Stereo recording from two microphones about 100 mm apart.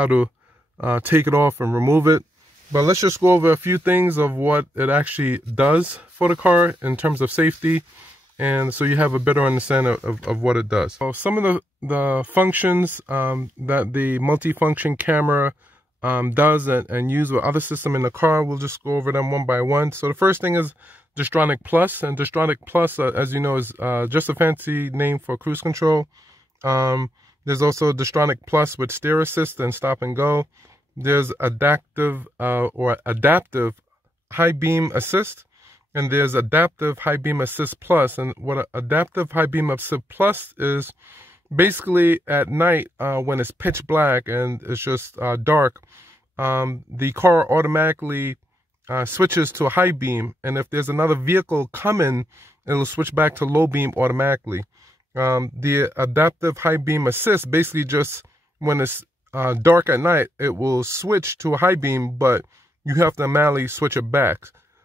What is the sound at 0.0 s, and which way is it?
Speech, 15° right (ahead or behind).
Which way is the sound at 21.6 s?
20° right (ahead or behind).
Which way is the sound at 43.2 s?
25° right (ahead or behind).